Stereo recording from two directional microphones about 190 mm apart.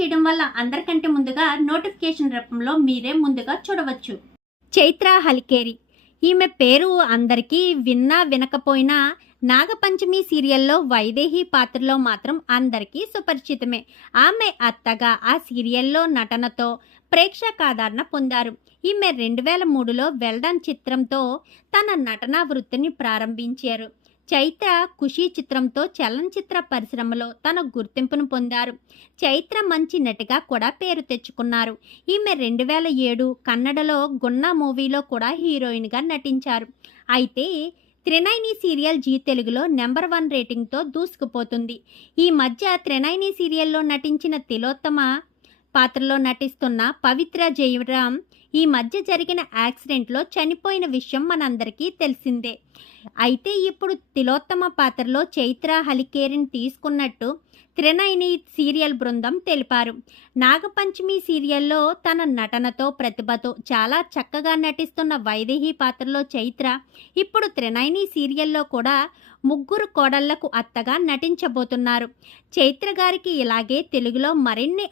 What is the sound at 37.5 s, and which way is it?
Speech, 40° left (ahead or behind).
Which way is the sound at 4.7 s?
45° left (ahead or behind).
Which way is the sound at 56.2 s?
40° left (ahead or behind).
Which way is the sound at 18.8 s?
40° left (ahead or behind).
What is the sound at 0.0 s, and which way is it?
A woman's voice, 5° right (ahead or behind).